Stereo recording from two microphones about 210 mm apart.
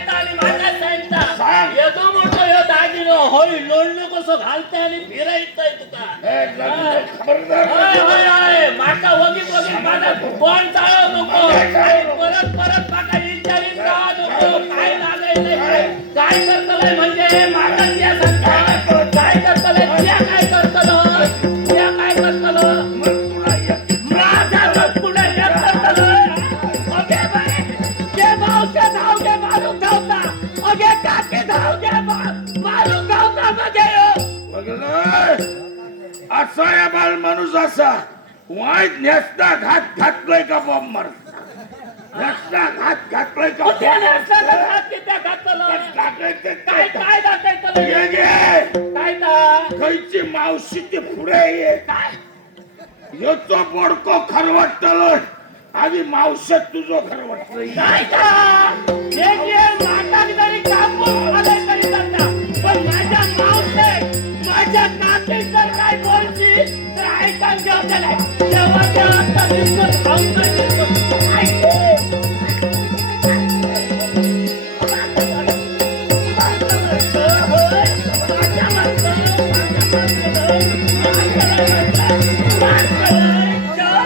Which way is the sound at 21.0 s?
45° left (ahead or behind).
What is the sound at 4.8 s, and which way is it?
A man's voice, 40° left (ahead or behind).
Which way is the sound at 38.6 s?
45° left (ahead or behind).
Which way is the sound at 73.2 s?
35° left (ahead or behind).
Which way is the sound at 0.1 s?
40° left (ahead or behind).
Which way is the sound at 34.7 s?
45° left (ahead or behind).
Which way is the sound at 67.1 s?
40° left (ahead or behind).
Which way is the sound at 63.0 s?
40° left (ahead or behind).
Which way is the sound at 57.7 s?
40° left (ahead or behind).